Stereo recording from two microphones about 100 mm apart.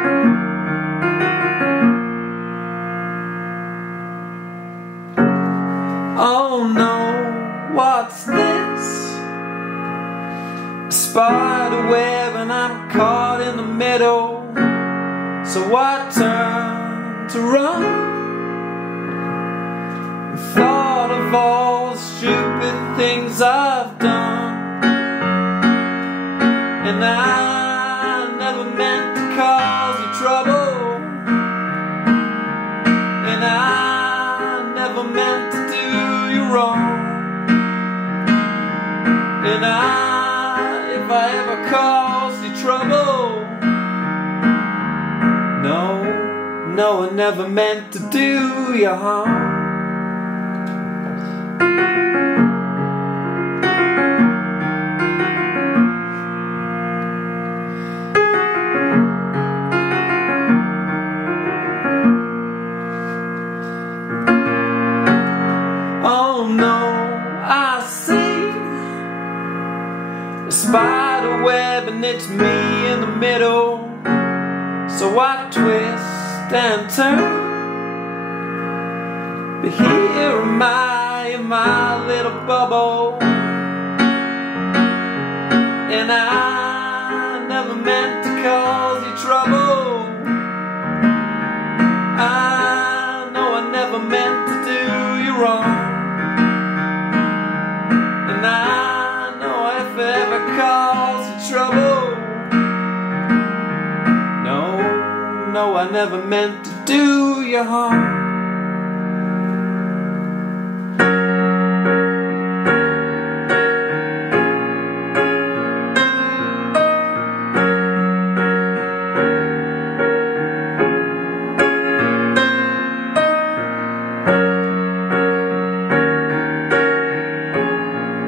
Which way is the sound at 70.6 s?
10° right (ahead or behind).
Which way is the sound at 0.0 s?
20° right (ahead or behind).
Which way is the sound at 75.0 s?
10° right (ahead or behind).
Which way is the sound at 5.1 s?
20° right (ahead or behind).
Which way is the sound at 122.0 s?
20° right (ahead or behind).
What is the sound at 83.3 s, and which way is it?
Music, 25° right (ahead or behind).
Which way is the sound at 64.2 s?
20° right (ahead or behind).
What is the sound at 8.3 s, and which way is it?
Music, 20° right (ahead or behind).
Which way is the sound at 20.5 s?
10° right (ahead or behind).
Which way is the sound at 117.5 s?
20° right (ahead or behind).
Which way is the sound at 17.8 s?
25° right (ahead or behind).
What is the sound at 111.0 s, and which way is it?
Music, 20° right (ahead or behind).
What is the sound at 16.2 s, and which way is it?
Music, 10° right (ahead or behind).